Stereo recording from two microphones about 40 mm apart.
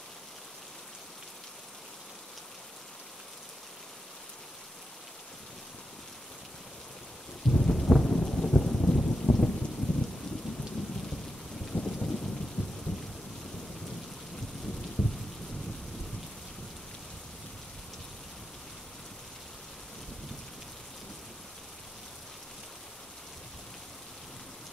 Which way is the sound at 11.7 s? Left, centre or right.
Left.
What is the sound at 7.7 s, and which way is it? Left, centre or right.
Thunder, centre.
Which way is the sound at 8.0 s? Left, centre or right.
Centre.